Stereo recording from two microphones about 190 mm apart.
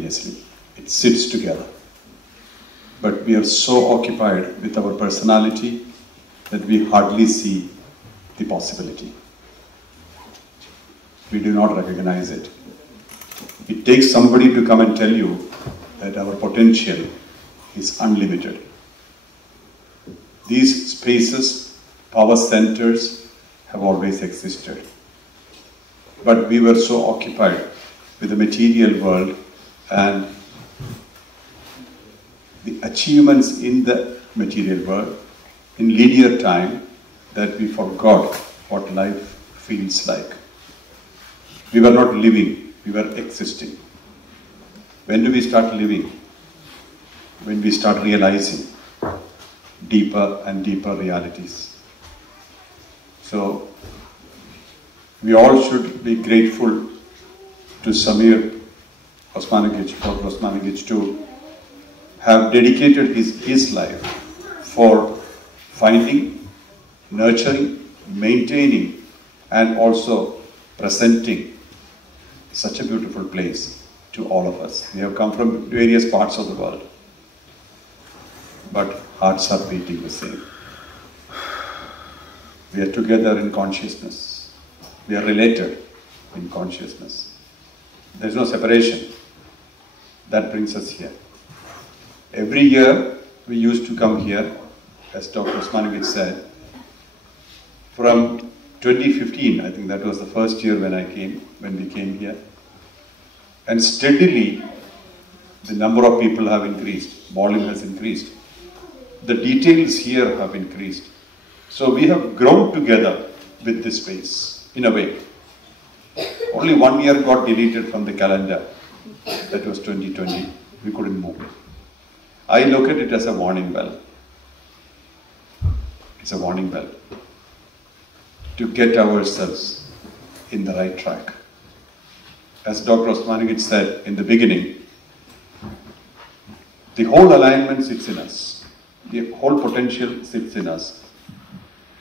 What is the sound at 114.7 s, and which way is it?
A man's voice, 60° right (ahead or behind).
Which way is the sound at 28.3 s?
60° right (ahead or behind).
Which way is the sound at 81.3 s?
10° right (ahead or behind).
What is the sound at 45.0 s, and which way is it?
A man's voice, 55° right (ahead or behind).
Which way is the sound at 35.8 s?
65° right (ahead or behind).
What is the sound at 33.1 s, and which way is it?
Speech, 50° right (ahead or behind).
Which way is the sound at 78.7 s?
50° right (ahead or behind).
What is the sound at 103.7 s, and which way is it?
A man's voice, 60° right (ahead or behind).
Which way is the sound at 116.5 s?
50° right (ahead or behind).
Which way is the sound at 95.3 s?
55° right (ahead or behind).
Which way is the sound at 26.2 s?
55° right (ahead or behind).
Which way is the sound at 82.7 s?
50° right (ahead or behind).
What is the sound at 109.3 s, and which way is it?
A man's voice, 65° right (ahead or behind).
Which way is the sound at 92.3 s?
55° right (ahead or behind).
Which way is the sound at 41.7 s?
60° right (ahead or behind).